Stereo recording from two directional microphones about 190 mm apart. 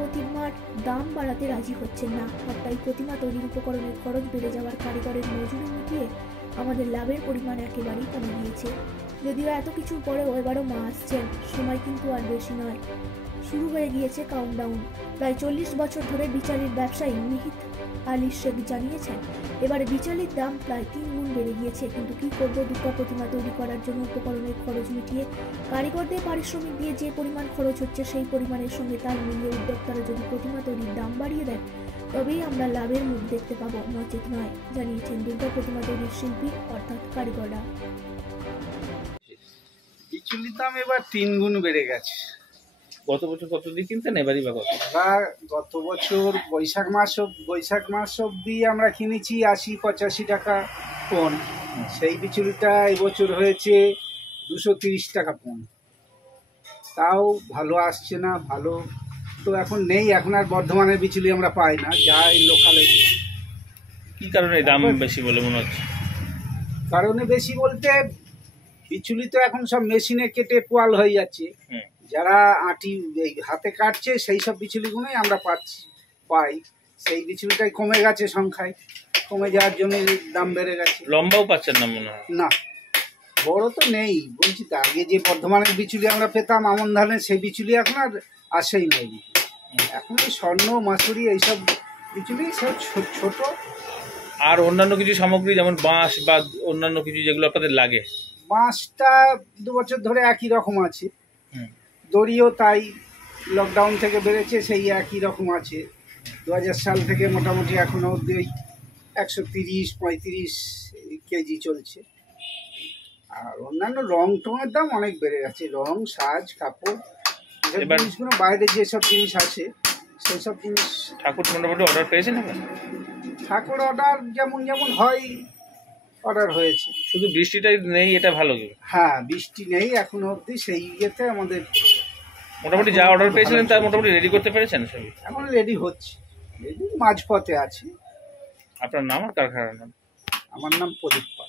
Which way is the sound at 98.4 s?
Centre (ahead or behind).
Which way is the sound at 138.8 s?
20° right (ahead or behind).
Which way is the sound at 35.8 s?
Centre (ahead or behind).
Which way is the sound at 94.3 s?
25° right (ahead or behind).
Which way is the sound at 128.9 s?
Centre (ahead or behind).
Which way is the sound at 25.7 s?
Centre (ahead or behind).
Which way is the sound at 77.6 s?
Centre (ahead or behind).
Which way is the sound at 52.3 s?
5° right (ahead or behind).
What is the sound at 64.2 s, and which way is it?
A man's voice, 20° right (ahead or behind).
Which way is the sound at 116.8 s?
10° left (ahead or behind).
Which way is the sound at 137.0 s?
Centre (ahead or behind).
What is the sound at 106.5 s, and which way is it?
Speech, centre (ahead or behind).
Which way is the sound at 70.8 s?
5° right (ahead or behind).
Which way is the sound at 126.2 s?
Centre (ahead or behind).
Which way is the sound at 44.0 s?
25° right (ahead or behind).